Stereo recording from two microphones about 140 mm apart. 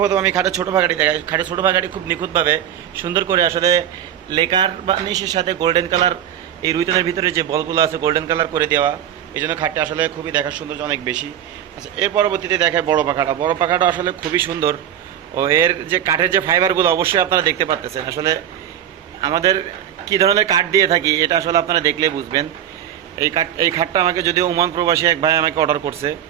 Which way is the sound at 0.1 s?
10° right (ahead or behind).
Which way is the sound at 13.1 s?
35° right (ahead or behind).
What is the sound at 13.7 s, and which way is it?
A man's voice, 15° right (ahead or behind).